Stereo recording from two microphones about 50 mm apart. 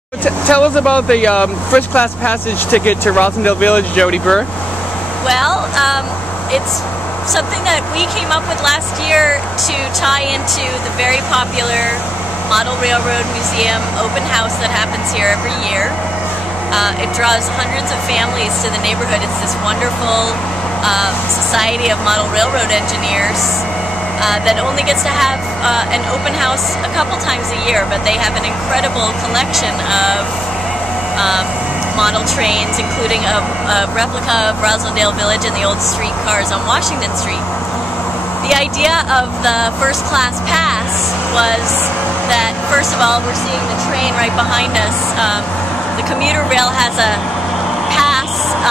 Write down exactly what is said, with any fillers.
T tell us about the um, first class passage ticket to Roslindale Village, Jody Burr. Well, um, it's something that we came up with last year to tie into the very popular Model Railroad Museum open house that happens here every year. Uh, it draws hundreds of families to the neighborhood. It's this wonderful uh, society of model railroad engineers Uh, that only gets to have uh, an open house a couple times a year, but they have an incredible collection of um, model trains, including a, a replica of Roslindale Village and the old streetcars on Washington Street. The idea of the first class pass was that, first of all, we're seeing the train right behind us. Um, the commuter rail has a pass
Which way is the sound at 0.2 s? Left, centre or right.
Left.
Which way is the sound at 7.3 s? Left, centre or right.
Centre.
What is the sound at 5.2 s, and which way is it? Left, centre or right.
Speech, centre.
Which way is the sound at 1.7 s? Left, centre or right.
Left.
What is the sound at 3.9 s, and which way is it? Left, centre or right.
Speech, centre.